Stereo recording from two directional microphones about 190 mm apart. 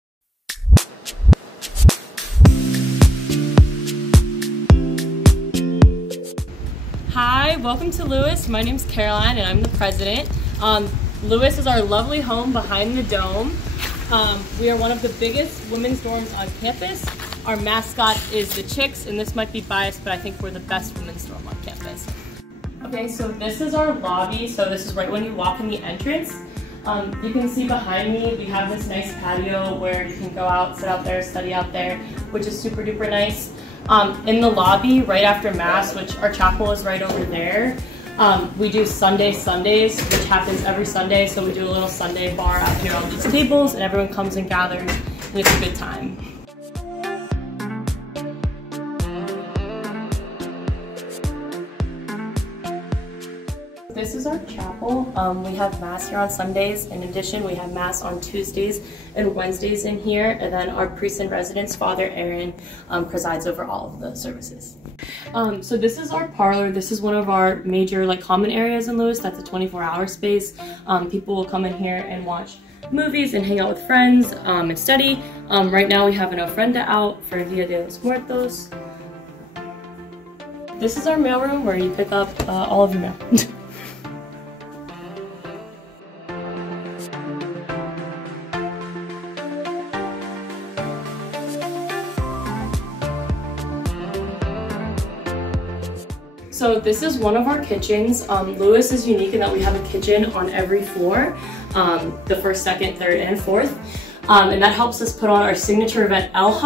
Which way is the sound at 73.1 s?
60° right (ahead or behind).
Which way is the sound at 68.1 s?
Centre (ahead or behind).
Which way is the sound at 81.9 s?
25° left (ahead or behind).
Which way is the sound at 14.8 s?
65° left (ahead or behind).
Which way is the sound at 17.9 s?
10° left (ahead or behind).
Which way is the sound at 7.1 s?
Centre (ahead or behind).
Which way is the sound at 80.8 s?
Centre (ahead or behind).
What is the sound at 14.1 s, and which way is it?
Speech, 45° left (ahead or behind).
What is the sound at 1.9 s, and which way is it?
Music, centre (ahead or behind).